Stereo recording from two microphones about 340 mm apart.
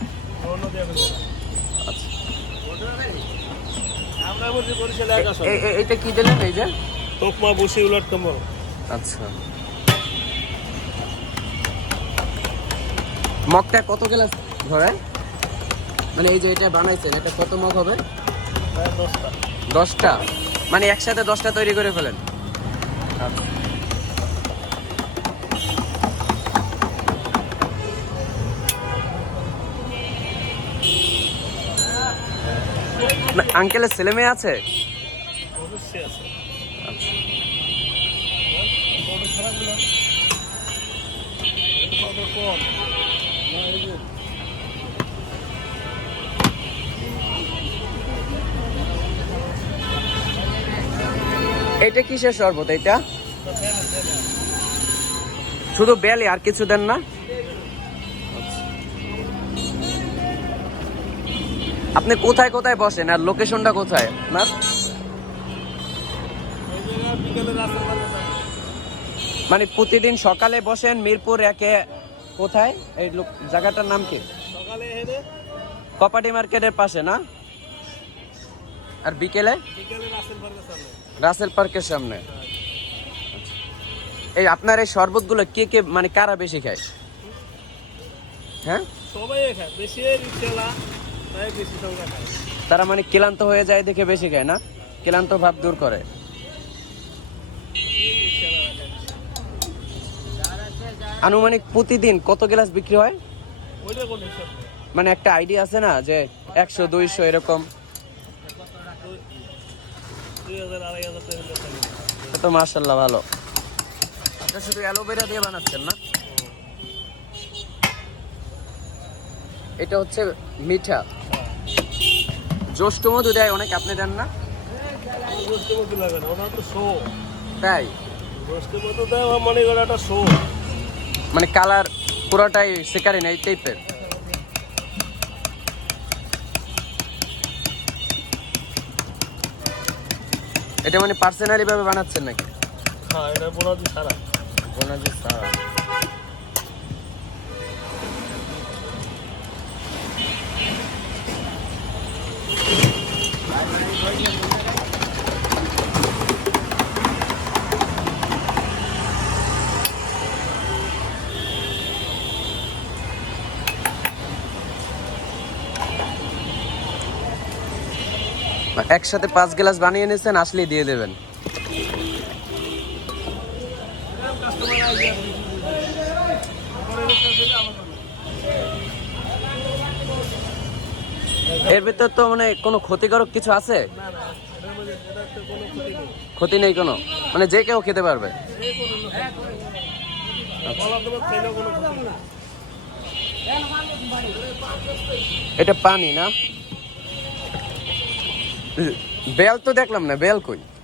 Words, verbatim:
এটা কি দিলেন? এই যে তোকমা বসি উলট কম্বল। আচ্ছা, মগটা কত গ্লাস ধরে? মানে এই যে এটা বানাইছেন, এটা কত মগ হবে? দশটা। দশটা মানে একসাথে দশটা তৈরি করে ফেলেন? আঙ্কেলের ছেলে মেয়ে আছে? অবশ্যই আছে। এটা কিসের শরবত? এটা শুধু বেলে, আর কিছু দেন না? আপনি কোথায় কোথায় বসেন আর লোকেশনটা কোথায় আপনার? মানে প্রতিদিন সকালে বসেন মিরপুর একে, কোথায় এই জায়গাটার নাম কি? সকালে কপাটি মার্কেটের পাশে না? আর বিকেলে রাসেল পার্কের সামনে। এই আপনার এই শরবত গুলো কে কে মানে কারা বেশি খায়? হ্যাঁ, সবাই খায় বেশি, তারা মানে ক্লান্ত হয়ে যায় দেখে বেশি খায় না? ক্লান্ত ভাব দূর করে। আনুমানিক প্রতিদিন কত গ্লাস বিক্রি হয়? মানে একটা আইডিয়া আছে না যে একশো দুইশো এরকম? তো মাশাআল্লাহ ভালো। এটা শুধু অ্যালোভেরা দিয়ে বানাচ্ছেন না? এটা হচ্ছে মিঠা জ্যৈষ্ঠ মধু দেয় অনেক, আপনি দেন না? জ্যৈষ্ঠ মধু লাগেন, ওটা তো শো। তাই জ্যৈষ্ঠ মধু দেয় মানে ওটা শো, মানে কালার পুরোটাই শিকারি না এই টাইপের। এটা মানে পার্সোনালি ভাবে বানাচ্ছেন নাকি? হ্যাঁ, এটা বোনাজি সারা। বোনাজি সারা। একসাথে পাঁচ গ্লাস বানিয়ে নিয়েছেন, আসলে দিয়ে দেবেন। এর ভিতর তো মানে কোনো ক্ষতিকারক কিছু আছে? ক্ষতি নেই কোনো, মানে যে কেউ খেতে পারবে? এটা পানি না? বেল তো দেখলাম না, বেল কই?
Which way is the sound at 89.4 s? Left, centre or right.
Centre.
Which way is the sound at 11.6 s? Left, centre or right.
Centre.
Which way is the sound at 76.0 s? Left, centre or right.
Centre.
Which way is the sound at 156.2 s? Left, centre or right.
Centre.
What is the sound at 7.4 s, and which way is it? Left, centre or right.
Speech, centre.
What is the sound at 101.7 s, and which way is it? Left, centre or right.
Speech, left.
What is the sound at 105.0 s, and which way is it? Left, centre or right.
Speech, left.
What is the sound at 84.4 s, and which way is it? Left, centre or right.
Speech, centre.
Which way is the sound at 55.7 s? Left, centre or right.
Centre.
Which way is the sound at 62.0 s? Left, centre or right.
Centre.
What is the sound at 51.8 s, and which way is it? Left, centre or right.
Speech, centre.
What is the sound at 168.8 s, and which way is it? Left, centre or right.
Speech, centre.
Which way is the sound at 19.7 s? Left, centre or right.
Centre.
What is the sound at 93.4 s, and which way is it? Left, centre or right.
Speech, left.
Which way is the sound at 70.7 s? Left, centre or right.
Centre.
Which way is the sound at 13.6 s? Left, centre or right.
Centre.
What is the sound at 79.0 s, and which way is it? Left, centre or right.
Speech, centre.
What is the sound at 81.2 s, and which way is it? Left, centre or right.
Speech, centre.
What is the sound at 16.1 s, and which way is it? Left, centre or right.
Speech, centre.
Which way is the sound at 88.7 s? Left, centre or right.
Centre.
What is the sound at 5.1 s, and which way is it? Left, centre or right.
Speech, centre.